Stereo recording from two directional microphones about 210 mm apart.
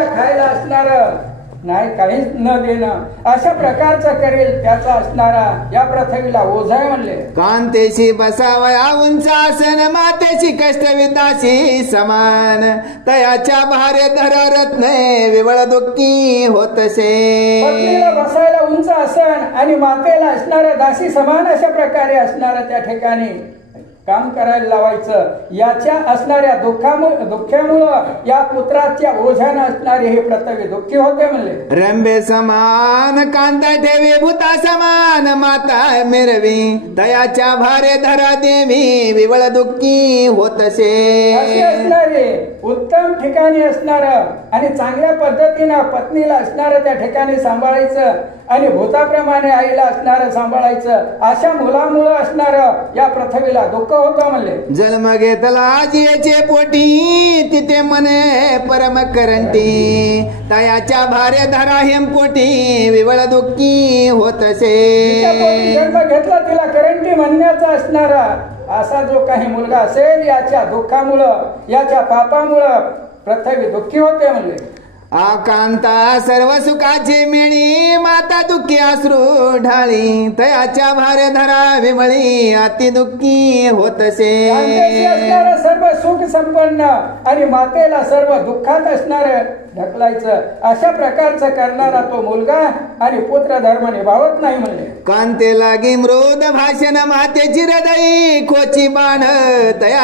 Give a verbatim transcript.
खायला असणार नाही, काहीच न देणं अशा प्रकारचं करेल त्याचा असणारा या पृथ्वीला ओझाय म्हणले. कांतेशी बसावया उंच आसन मातेची कष्टविदाशी समान तयाच्या भारे धरा रत्ने विवळ दुःखी होतसे. पत्नीला बसायला उंच आसन आणि मातेला असणाऱ्या दासी समान अशा प्रकारे असणाऱ्या त्या ठिकाणी काम करायला लावायचं. याच्या असणाऱ्या दुःखामुळे दुःखामुळं या पुत्राच्या ओझ्यानं असणारे हे पृथ्वी दुःखी होते म्हणले. रंबे समान कांता ठेवी भूता समान माता मिरवी तयाच्या भारे धरा देवी विवळ दुःखी होतसे. असे असणारे उत्तम ठिकाणी असणार आणि चांगल्या पद्धतीनं पत्नीला असणार त्या ठिकाणी सांभाळायचं आणि भूताप्रमाणे आईला असणार सांभाळायचं. अशा मुलामुळं असणार या पृथ्वीला दुःख होतं म्हणले. जन्म घेतला जियेचे पोटी तिथे मने परम करंटी तयाच्या भारे धरा हेम पोटी विवळ दुःखी होतसे. जन्म घेतला तिला करंटी म्हणण्याचा असणारा असा जो काही मुलगा असेल याच्या दुःखामुळं याच्या पापामुळं पृथ्वी दुःखी होते म्हणले. आकांता सर्व सुखाचे मेळी माता दुःखी अश्रू ढाळी तयाच्या भारे धरा विमळी अति दुःखी होतसे. सर्व सुख संपन्न आणि मातेला सर्व दुःखात असणार ढकलायचं अशा प्रकारचं करणारा तो मुलगा आणि पुत्र धर्म निभावत नाही म्हणले. कांते लागी मृद भाषण मातेची हृदयी खोची बाण तया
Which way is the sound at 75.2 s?
50° right (ahead or behind).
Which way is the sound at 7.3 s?
50° right (ahead or behind).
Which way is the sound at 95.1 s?
50° right (ahead or behind).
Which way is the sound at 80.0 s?
50° right (ahead or behind).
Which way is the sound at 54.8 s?
50° right (ahead or behind).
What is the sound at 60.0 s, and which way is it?
Music, 45° right (ahead or behind).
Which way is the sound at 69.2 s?
35° right (ahead or behind).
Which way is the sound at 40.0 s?
45° right (ahead or behind).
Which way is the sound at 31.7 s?
45° right (ahead or behind).